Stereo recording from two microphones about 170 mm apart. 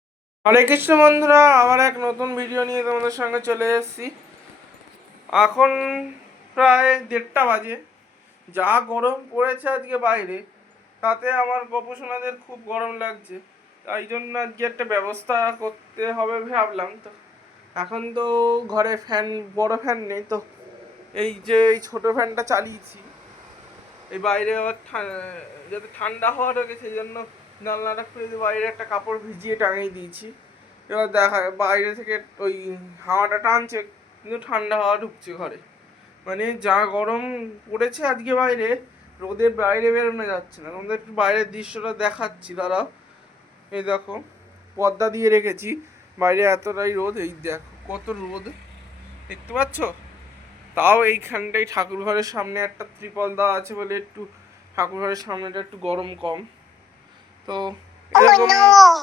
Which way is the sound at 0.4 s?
15° right (ahead or behind).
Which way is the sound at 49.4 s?
10° right (ahead or behind).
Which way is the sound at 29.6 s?
10° right (ahead or behind).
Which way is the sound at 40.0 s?
15° left (ahead or behind).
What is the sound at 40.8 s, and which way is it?
Speech, 5° right (ahead or behind).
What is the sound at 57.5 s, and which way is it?
Speech, 25° right (ahead or behind).